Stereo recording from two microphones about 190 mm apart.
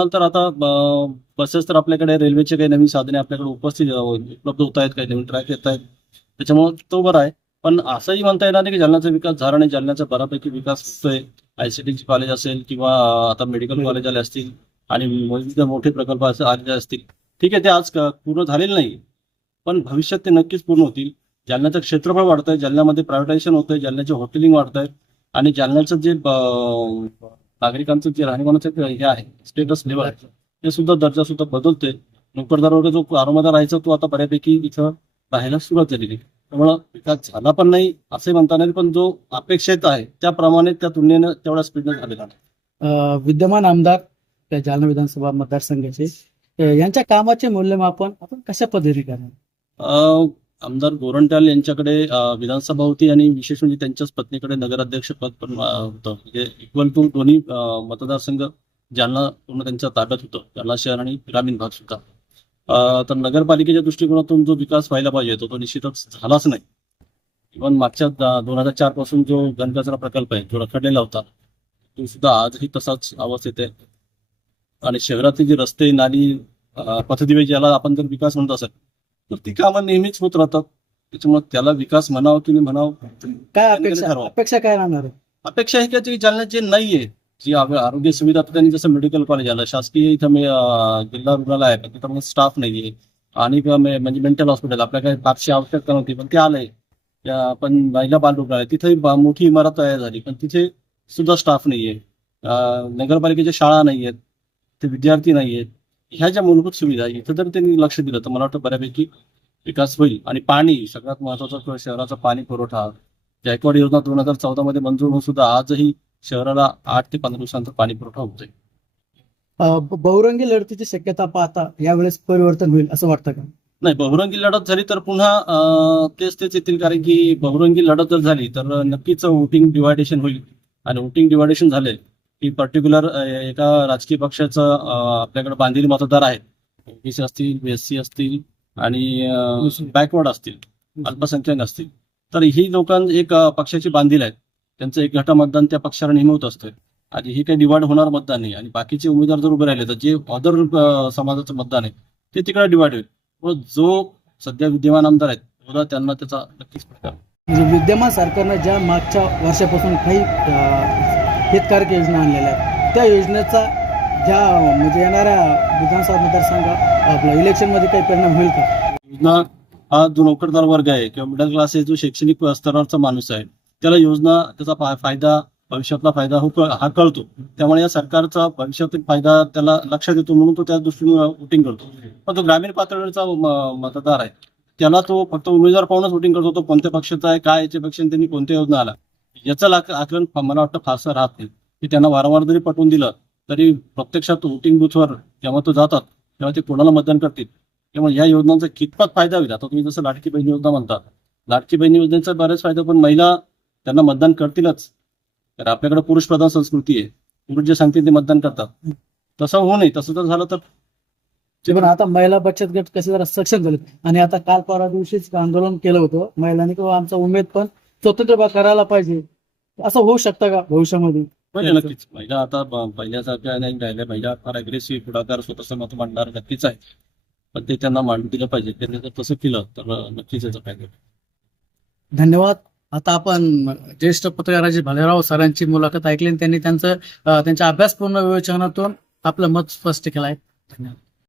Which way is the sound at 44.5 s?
40° right (ahead or behind).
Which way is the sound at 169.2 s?
5° left (ahead or behind).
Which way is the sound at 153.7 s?
5° left (ahead or behind).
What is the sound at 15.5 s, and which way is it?
Speech, 5° left (ahead or behind).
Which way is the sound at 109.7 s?
Centre (ahead or behind).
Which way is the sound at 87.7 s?
Centre (ahead or behind).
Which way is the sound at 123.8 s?
5° left (ahead or behind).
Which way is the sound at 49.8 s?
Centre (ahead or behind).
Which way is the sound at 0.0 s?
Centre (ahead or behind).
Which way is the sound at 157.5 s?
40° right (ahead or behind).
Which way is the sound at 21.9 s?
5° left (ahead or behind).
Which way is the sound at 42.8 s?
40° right (ahead or behind).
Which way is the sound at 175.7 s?
Centre (ahead or behind).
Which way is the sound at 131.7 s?
Centre (ahead or behind).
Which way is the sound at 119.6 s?
40° right (ahead or behind).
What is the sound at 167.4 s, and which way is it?
Speech, 40° right (ahead or behind).